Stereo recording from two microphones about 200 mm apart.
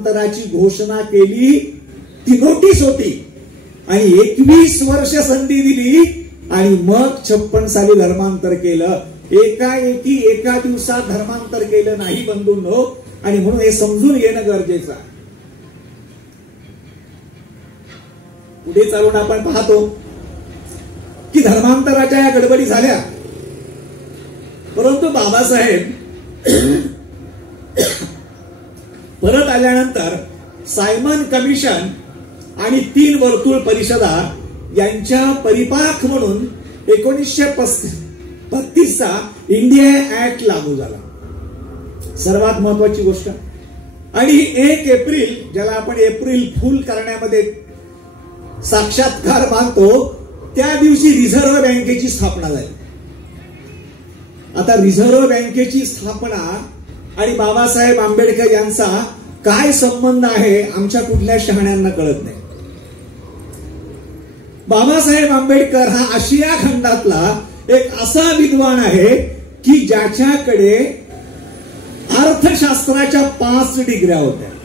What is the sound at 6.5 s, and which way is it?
Speech, 55° right (ahead or behind).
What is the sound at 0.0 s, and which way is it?
Speech, 55° right (ahead or behind).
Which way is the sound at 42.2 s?
55° right (ahead or behind).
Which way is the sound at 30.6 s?
55° right (ahead or behind).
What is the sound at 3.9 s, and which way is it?
Speech, 55° right (ahead or behind).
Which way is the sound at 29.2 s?
55° right (ahead or behind).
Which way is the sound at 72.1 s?
50° right (ahead or behind).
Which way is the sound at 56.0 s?
55° right (ahead or behind).